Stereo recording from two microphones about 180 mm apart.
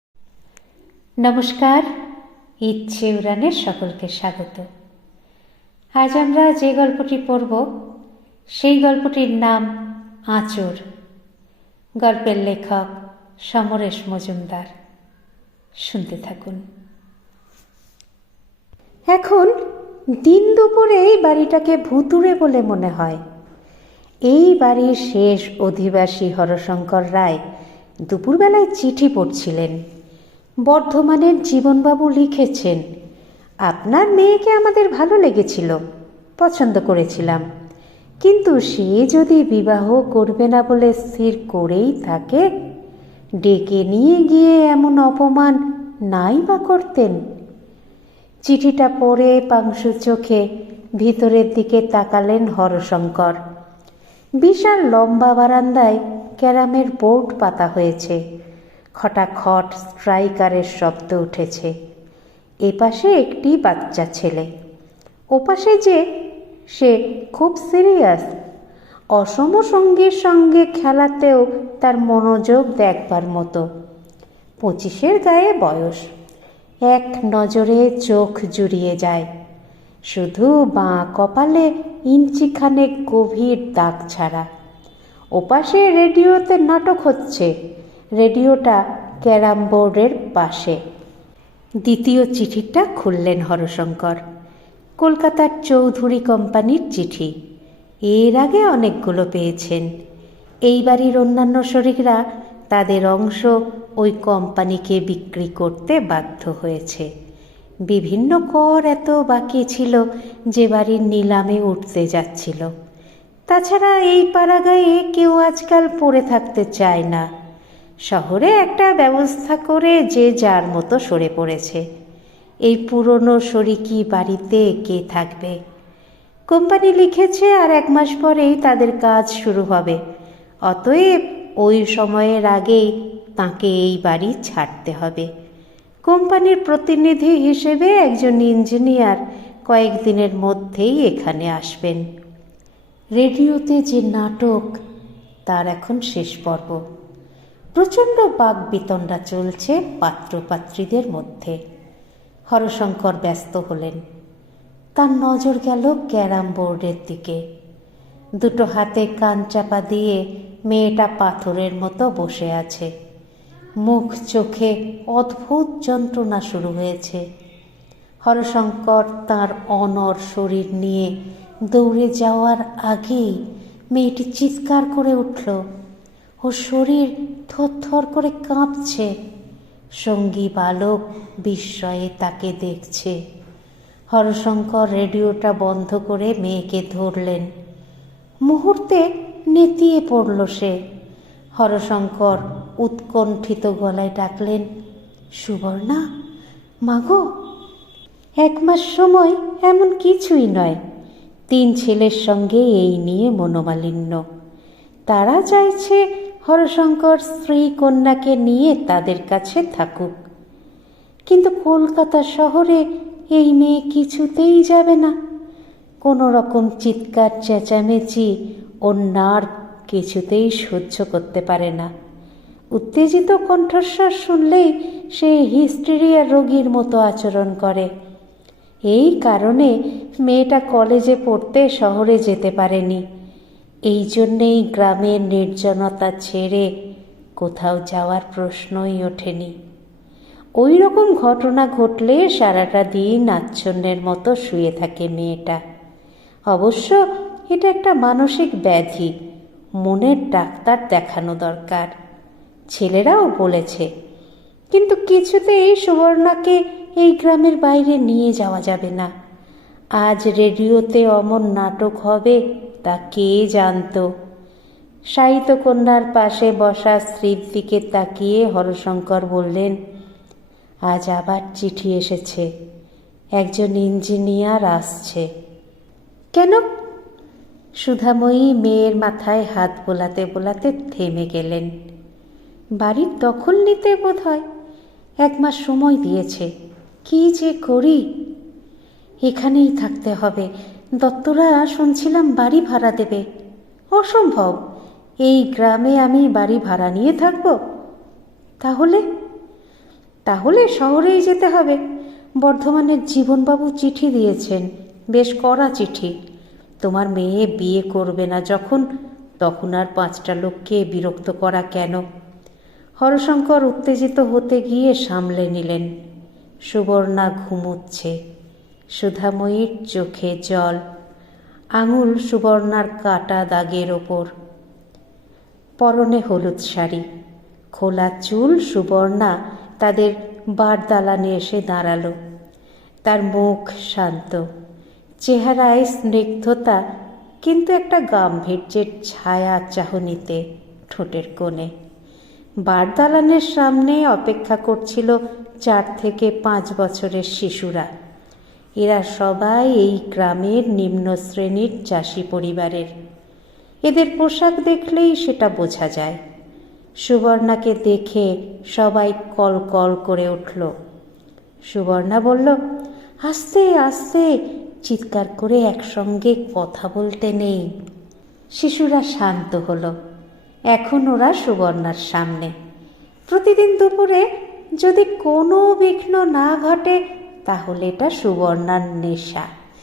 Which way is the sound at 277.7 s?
25° left (ahead or behind).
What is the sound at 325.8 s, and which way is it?
A woman's voice, 30° left (ahead or behind).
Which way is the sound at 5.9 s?
30° left (ahead or behind).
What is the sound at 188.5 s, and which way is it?
A woman's voice, 35° left (ahead or behind).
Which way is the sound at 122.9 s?
25° left (ahead or behind).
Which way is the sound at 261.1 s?
25° left (ahead or behind).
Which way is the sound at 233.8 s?
30° left (ahead or behind).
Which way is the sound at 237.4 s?
25° left (ahead or behind).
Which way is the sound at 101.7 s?
25° left (ahead or behind).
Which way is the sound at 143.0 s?
30° left (ahead or behind).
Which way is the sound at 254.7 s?
25° left (ahead or behind).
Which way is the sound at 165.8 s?
30° left (ahead or behind).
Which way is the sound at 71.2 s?
20° left (ahead or behind).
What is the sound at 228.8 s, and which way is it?
A woman's voice, 25° left (ahead or behind).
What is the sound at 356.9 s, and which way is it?
A woman's voice, 30° left (ahead or behind).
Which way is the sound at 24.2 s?
25° left (ahead or behind).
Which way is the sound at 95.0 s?
25° left (ahead or behind).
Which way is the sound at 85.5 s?
20° left (ahead or behind).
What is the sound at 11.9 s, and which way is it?
A woman's voice, 30° left (ahead or behind).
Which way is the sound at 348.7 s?
25° left (ahead or behind).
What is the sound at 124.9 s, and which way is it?
A woman's voice, 35° left (ahead or behind).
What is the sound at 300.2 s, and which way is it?
A woman's voice, 30° left (ahead or behind).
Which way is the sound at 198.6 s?
25° left (ahead or behind).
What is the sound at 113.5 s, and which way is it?
A woman's voice, 25° left (ahead or behind).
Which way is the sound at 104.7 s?
Centre (ahead or behind).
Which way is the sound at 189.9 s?
30° left (ahead or behind).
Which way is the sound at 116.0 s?
30° left (ahead or behind).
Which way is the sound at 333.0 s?
30° left (ahead or behind).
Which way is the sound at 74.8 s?
20° left (ahead or behind).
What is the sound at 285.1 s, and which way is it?
A woman's voice, 25° left (ahead or behind).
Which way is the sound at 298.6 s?
25° left (ahead or behind).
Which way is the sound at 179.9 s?
35° left (ahead or behind).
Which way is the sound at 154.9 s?
30° left (ahead or behind).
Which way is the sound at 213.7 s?
25° left (ahead or behind).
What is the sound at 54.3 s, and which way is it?
A woman's voice, 20° left (ahead or behind).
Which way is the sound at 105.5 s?
25° left (ahead or behind).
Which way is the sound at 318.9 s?
25° left (ahead or behind).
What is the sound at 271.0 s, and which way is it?
A woman's voice, 25° left (ahead or behind).